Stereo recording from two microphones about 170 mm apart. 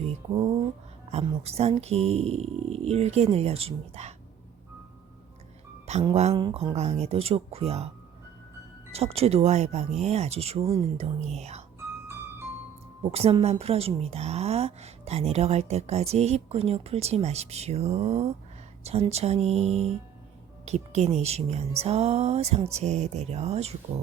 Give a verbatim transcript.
그리고 안목산 길게 늘려줍니다. 방광 건강에도 좋고요. 척추 노화 예방에 아주 좋은 운동이에요. 목선만 풀어줍니다. 다 내려갈 때까지 힙 근육 풀지 마십시오. 천천히 깊게 내쉬면서 상체 내려주고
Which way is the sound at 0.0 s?
35° right (ahead or behind).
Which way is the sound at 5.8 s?
35° right (ahead or behind).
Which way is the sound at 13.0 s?
35° right (ahead or behind).